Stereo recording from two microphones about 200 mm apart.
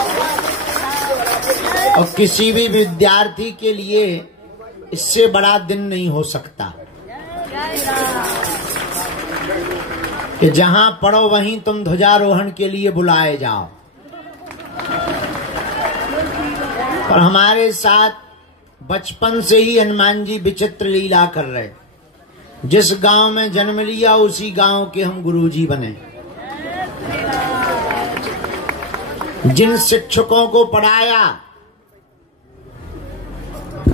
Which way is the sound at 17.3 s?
30° left (ahead or behind).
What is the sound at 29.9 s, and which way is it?
Speech, 35° left (ahead or behind).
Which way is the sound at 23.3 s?
30° left (ahead or behind).